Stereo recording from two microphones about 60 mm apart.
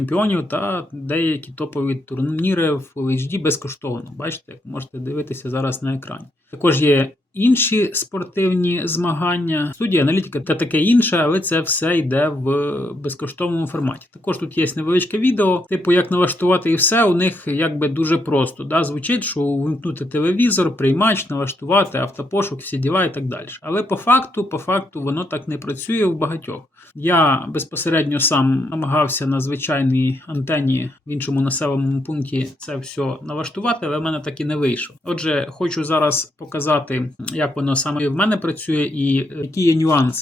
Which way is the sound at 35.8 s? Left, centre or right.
Left.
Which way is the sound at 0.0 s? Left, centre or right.
Left.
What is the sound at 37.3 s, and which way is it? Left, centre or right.
Speech, centre.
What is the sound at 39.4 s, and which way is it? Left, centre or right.
Speech, left.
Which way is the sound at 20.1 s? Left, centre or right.
Left.